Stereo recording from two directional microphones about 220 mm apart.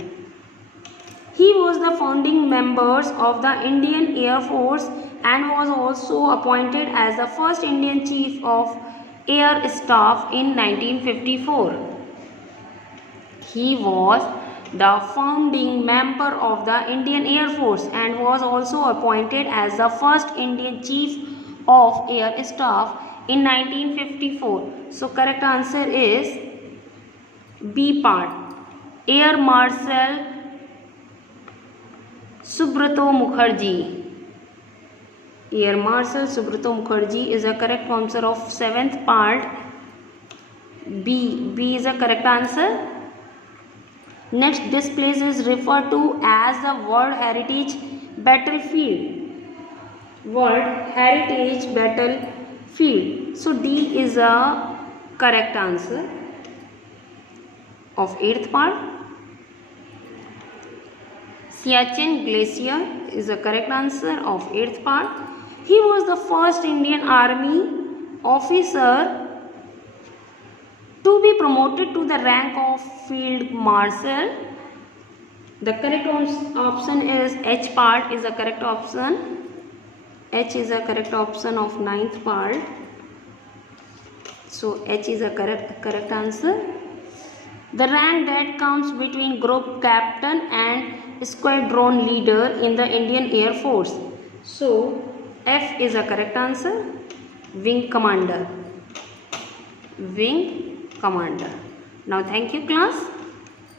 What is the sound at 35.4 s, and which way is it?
A woman's voice, 10° left (ahead or behind).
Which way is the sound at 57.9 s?
15° left (ahead or behind).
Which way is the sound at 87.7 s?
15° left (ahead or behind).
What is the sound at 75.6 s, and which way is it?
A woman's voice, 20° left (ahead or behind).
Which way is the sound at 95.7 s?
10° left (ahead or behind).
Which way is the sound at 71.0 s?
15° left (ahead or behind).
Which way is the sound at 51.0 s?
15° left (ahead or behind).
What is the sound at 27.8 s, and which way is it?
A woman's voice, 10° left (ahead or behind).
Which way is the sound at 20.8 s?
15° left (ahead or behind).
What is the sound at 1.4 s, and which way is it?
A woman's voice, 15° left (ahead or behind).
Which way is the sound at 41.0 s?
15° left (ahead or behind).